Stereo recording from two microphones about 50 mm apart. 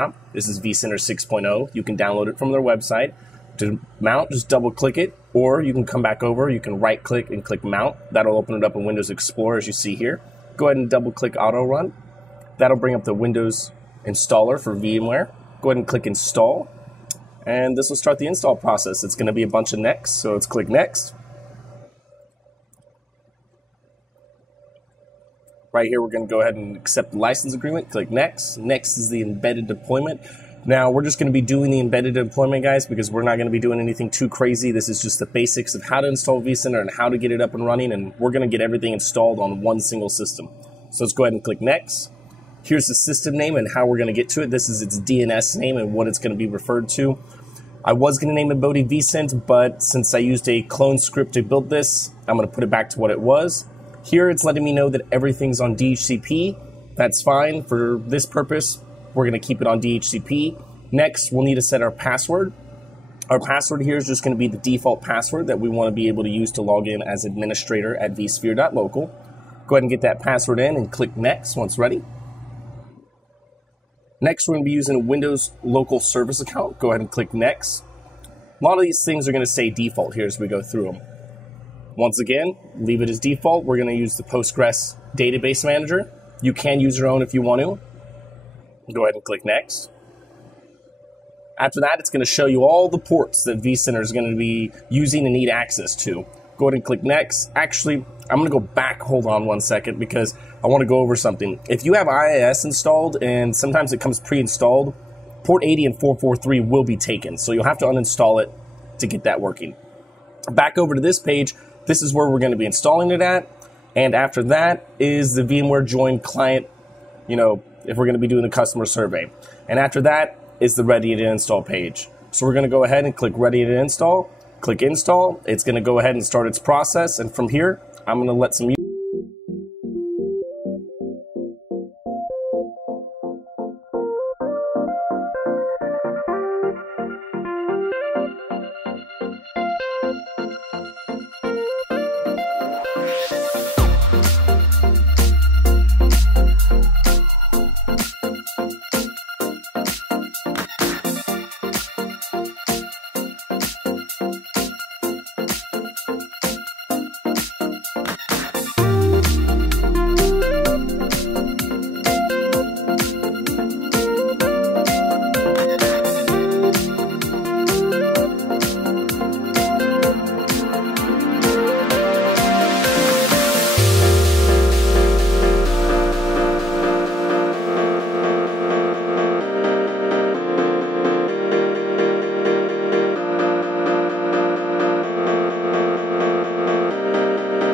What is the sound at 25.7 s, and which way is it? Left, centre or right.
Speech, centre.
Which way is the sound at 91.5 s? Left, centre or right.
Centre.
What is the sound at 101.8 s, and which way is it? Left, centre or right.
Speech, centre.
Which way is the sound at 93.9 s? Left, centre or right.
Centre.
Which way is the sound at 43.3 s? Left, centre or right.
Centre.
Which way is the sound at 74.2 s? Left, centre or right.
Centre.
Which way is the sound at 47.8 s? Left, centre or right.
Centre.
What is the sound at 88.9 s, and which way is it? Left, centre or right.
Speech, centre.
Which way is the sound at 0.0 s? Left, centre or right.
Centre.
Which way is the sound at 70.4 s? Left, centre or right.
Centre.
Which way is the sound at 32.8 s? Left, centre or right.
Centre.